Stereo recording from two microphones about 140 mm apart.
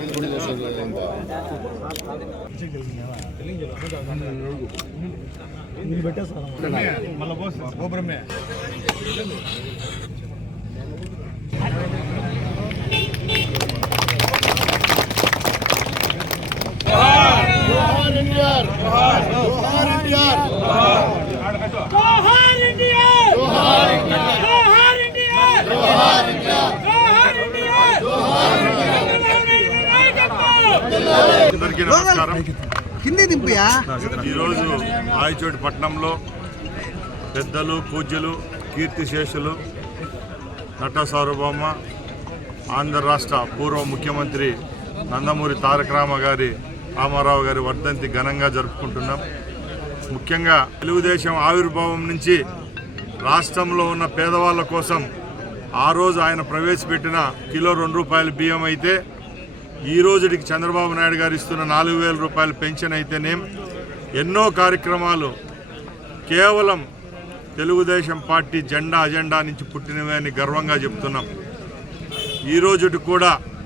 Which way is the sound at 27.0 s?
50° left (ahead or behind).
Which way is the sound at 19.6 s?
20° right (ahead or behind).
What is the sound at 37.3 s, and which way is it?
Speech, 15° right (ahead or behind).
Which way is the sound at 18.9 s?
20° right (ahead or behind).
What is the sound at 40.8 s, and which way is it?
Speech, 15° right (ahead or behind).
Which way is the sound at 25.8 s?
10° right (ahead or behind).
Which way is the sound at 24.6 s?
90° left.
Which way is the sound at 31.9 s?
30° left (ahead or behind).